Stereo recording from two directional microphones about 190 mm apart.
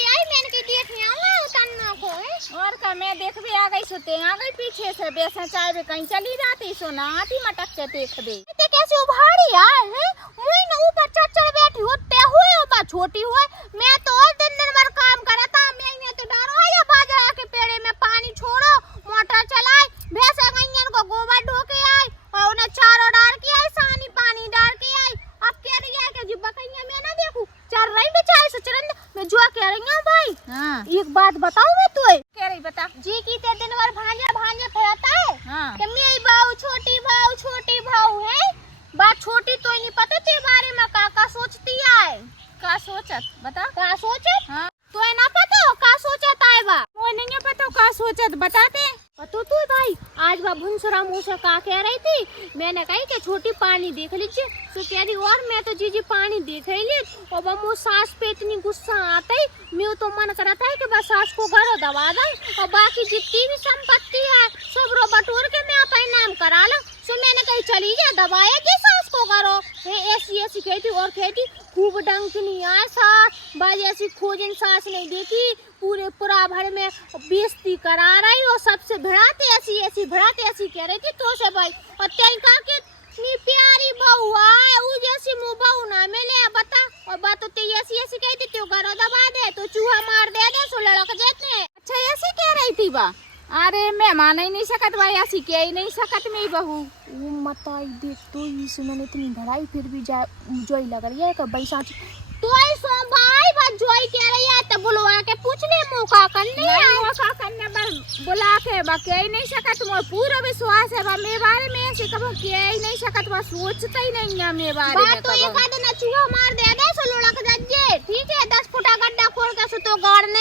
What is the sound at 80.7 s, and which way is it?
Speech, 30° right (ahead or behind).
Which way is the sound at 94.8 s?
25° right (ahead or behind).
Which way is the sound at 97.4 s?
30° right (ahead or behind).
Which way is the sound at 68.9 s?
30° right (ahead or behind).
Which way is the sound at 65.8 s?
30° right (ahead or behind).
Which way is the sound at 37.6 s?
10° right (ahead or behind).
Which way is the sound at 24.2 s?
10° right (ahead or behind).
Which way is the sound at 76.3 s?
30° right (ahead or behind).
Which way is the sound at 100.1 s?
30° right (ahead or behind).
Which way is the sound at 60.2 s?
30° right (ahead or behind).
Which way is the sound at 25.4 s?
10° right (ahead or behind).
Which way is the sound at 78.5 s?
30° right (ahead or behind).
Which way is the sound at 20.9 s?
5° right (ahead or behind).